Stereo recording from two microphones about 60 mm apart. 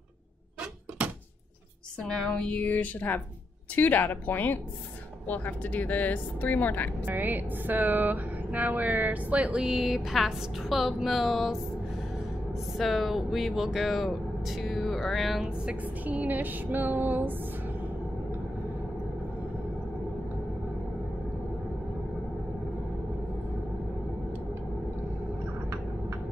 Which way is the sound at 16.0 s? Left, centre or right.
Right.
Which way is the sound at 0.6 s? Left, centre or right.
Centre.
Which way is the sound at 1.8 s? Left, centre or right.
Centre.